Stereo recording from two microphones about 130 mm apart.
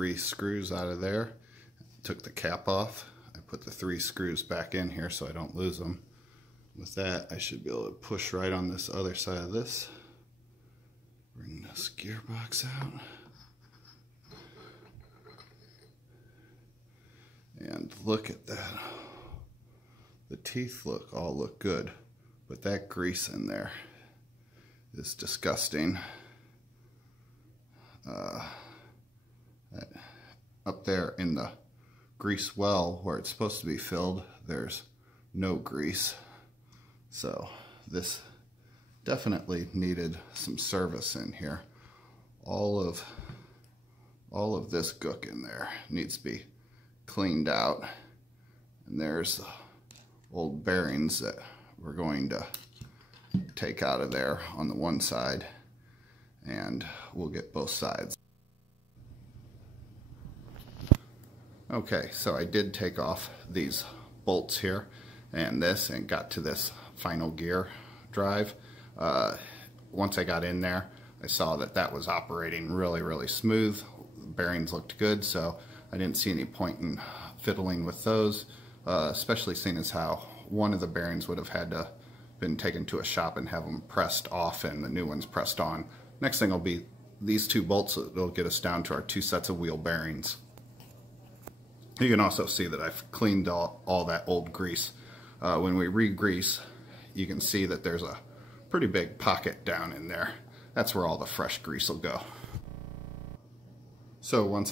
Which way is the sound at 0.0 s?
15° right (ahead or behind).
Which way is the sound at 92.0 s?
10° right (ahead or behind).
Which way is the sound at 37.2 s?
35° right (ahead or behind).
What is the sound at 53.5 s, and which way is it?
Speech, 15° right (ahead or behind).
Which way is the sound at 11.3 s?
15° right (ahead or behind).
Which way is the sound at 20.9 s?
20° right (ahead or behind).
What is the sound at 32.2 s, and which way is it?
Speech, 10° right (ahead or behind).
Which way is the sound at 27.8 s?
5° right (ahead or behind).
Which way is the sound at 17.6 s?
10° right (ahead or behind).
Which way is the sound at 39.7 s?
20° right (ahead or behind).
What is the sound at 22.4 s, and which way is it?
Speech, 15° right (ahead or behind).